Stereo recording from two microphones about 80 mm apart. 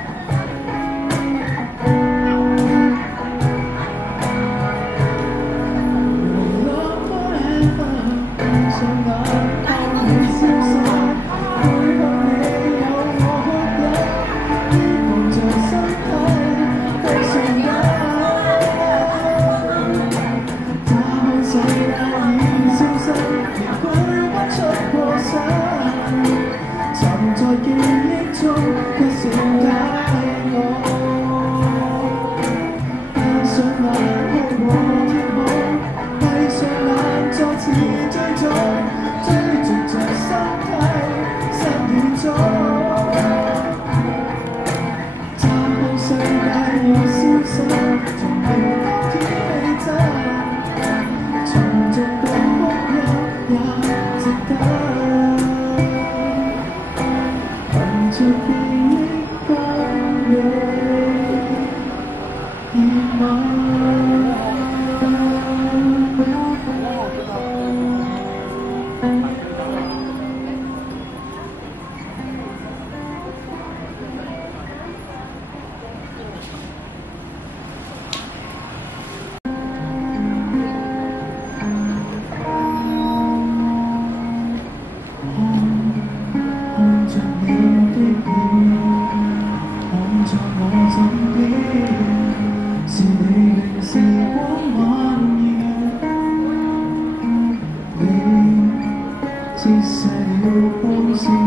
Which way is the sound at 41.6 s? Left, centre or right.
Centre.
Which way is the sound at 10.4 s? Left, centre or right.
Centre.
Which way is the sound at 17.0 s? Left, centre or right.
Centre.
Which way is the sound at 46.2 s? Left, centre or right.
Centre.